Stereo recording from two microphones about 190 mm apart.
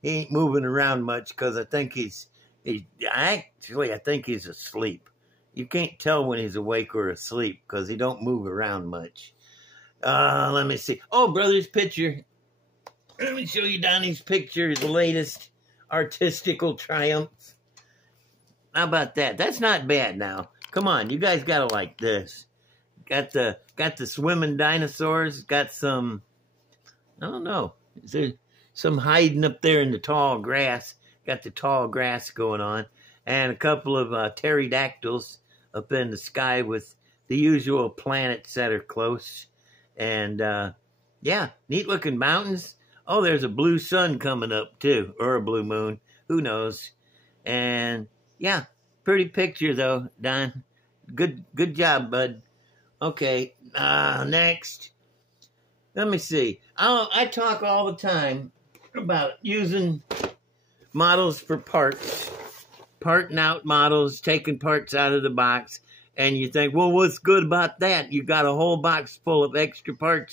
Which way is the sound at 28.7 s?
65° right (ahead or behind).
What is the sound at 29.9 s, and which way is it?
Speech, 20° right (ahead or behind).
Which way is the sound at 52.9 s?
25° right (ahead or behind).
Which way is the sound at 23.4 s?
10° right (ahead or behind).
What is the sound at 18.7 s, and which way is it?
Speech, 10° right (ahead or behind).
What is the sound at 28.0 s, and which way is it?
Speech, 40° right (ahead or behind).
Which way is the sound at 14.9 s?
5° left (ahead or behind).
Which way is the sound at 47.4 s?
10° right (ahead or behind).